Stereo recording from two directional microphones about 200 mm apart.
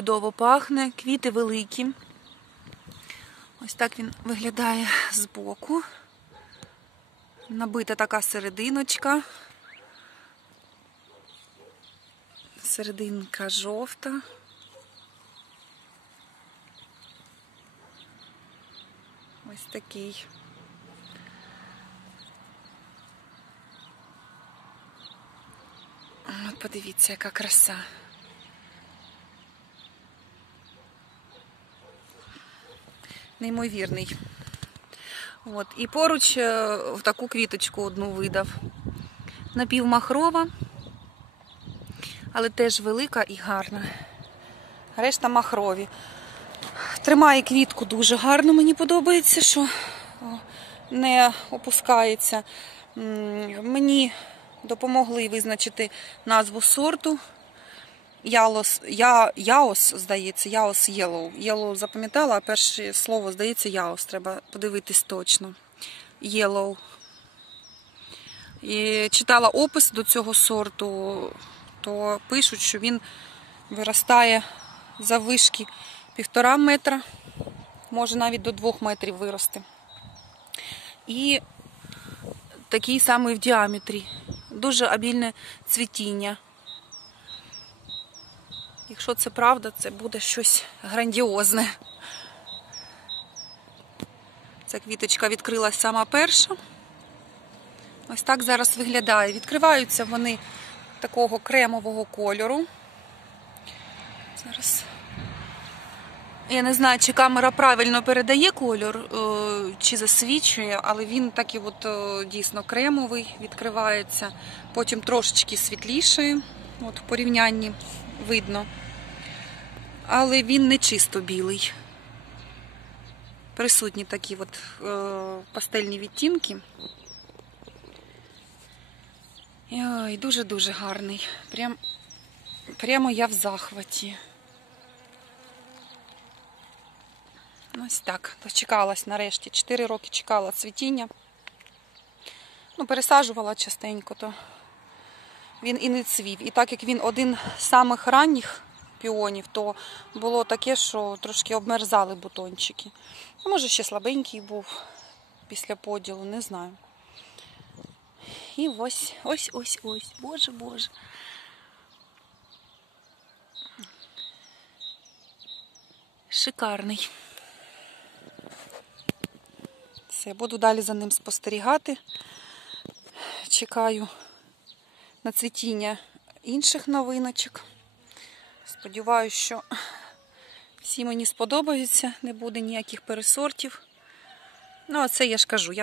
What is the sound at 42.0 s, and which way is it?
Speech, centre (ahead or behind).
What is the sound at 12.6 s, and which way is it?
Speech, centre (ahead or behind).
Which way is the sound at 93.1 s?
35° left (ahead or behind).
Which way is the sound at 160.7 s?
Centre (ahead or behind).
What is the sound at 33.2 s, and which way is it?
Speech, centre (ahead or behind).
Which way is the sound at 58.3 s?
Centre (ahead or behind).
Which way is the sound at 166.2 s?
Centre (ahead or behind).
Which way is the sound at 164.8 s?
60° left (ahead or behind).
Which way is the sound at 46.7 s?
Centre (ahead or behind).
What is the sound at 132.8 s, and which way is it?
Speech, 5° right (ahead or behind).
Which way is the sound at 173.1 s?
Centre (ahead or behind).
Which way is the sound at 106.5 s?
Centre (ahead or behind).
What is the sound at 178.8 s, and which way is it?
Speech, centre (ahead or behind).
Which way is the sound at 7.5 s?
Centre (ahead or behind).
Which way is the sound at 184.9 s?
Centre (ahead or behind).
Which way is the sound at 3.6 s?
Centre (ahead or behind).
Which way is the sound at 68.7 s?
Centre (ahead or behind).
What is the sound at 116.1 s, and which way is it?
Speech, centre (ahead or behind).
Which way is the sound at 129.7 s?
5° right (ahead or behind).